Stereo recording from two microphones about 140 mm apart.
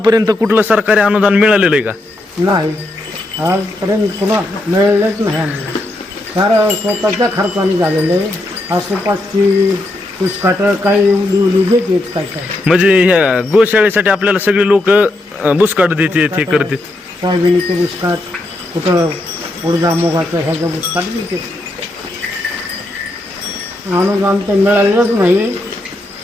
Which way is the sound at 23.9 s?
15° right (ahead or behind).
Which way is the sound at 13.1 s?
5° right (ahead or behind).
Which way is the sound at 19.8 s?
20° right (ahead or behind).